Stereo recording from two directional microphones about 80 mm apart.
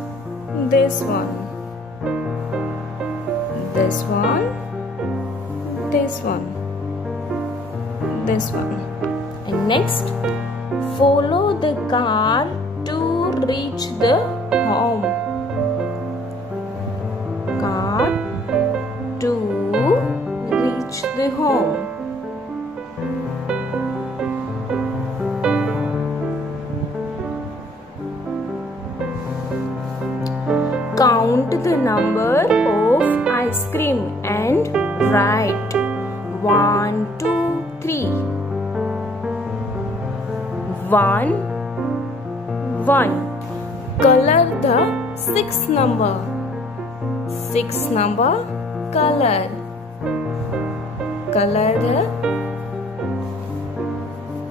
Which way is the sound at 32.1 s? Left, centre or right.
Left.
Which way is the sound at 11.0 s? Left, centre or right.
Left.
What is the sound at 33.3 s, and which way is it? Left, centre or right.
Music, left.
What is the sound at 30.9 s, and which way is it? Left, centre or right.
Music, left.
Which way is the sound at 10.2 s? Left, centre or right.
Centre.